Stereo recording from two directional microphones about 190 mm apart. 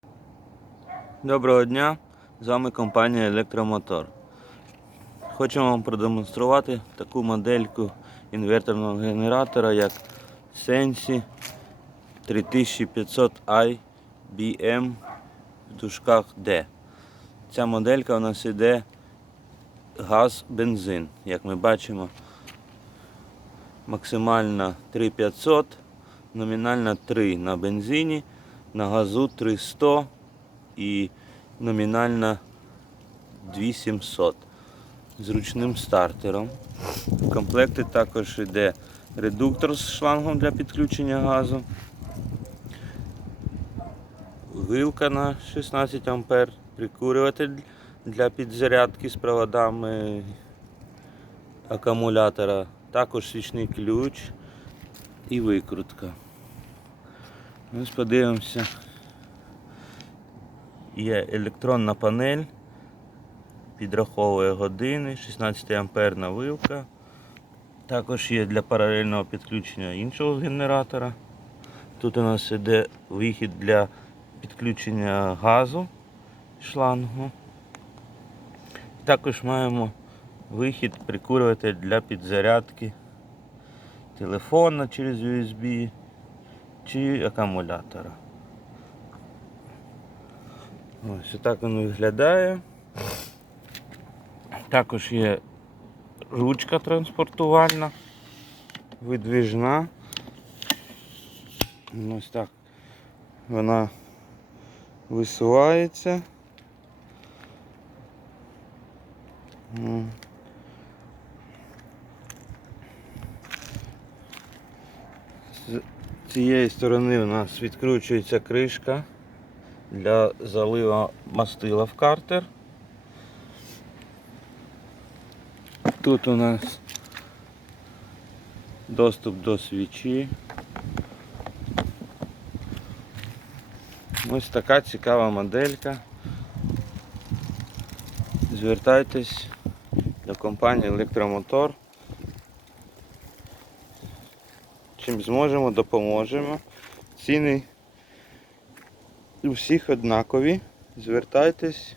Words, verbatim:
Доброго дня, з вами компанія Електромотор. Хочемо вам продемонструвати таку модельку інверторного генератора, як Sensi три тисячі п'ятсот ай бі ем в дужках D. Ця моделька у нас іде газ-бензин. Як ми бачимо, максимально три тисячі п'ятсот, номінально три на бензині, на газу три тисячі сто і номінально дві тисячі сімсот з ручним стартером. В комплекті також йде редуктор з шлангом для підключення газу, вилка на шістнадцять ампер, прикурюватель для підзарядки з проводами акумулятора, також свічний ключ і викрутка. Ось подивимося. Є електронна панель, підраховує години, шістнадцять амперна вилка. Також є для паралельного підключення іншого генератора. Тут у нас іде вихід для підключення газу шлангу. Також маємо вихід, прикурюватель для підзарядки телефона через ю ес бі чи акумулятора. Ось так він виглядає. Також є ручка транспортувальна, видвижна. Ось так вона висувається. З цієї сторони у нас відкручується кришка для залива мастила в картер. Тут у нас доступ до свічі. Ось така цікава моделька. Звертайтесь до компанії Електромотор. Чим зможемо, допоможемо. Ціни у всіх однакові. Звертайтесь.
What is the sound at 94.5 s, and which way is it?
Speech, 10° left (ahead or behind).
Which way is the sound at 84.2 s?
10° left (ahead or behind).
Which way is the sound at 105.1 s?
5° left (ahead or behind).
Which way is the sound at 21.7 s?
Centre (ahead or behind).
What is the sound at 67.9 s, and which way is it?
Speech, 10° left (ahead or behind).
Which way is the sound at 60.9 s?
5° left (ahead or behind).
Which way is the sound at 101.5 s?
5° left (ahead or behind).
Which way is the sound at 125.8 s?
10° left (ahead or behind).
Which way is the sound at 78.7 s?
5° left (ahead or behind).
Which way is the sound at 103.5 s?
5° left (ahead or behind).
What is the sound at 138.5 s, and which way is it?
Speech, 5° left (ahead or behind).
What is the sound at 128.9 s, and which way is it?
Speech, 5° left (ahead or behind).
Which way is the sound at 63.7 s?
5° left (ahead or behind).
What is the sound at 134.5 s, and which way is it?
Speech, 5° left (ahead or behind).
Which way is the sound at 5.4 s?
5° left (ahead or behind).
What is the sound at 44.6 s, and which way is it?
Speech, centre (ahead or behind).